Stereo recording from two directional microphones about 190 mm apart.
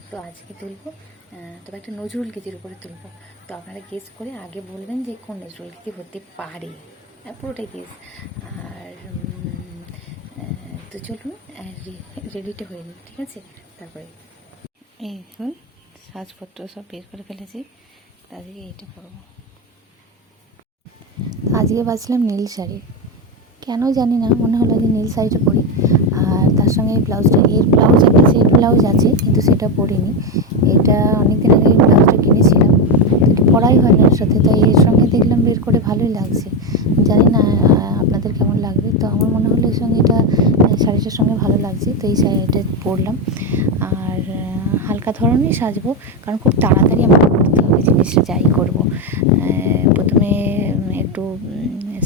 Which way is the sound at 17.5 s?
Centre (ahead or behind).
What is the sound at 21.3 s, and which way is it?
A woman's voice, 15° right (ahead or behind).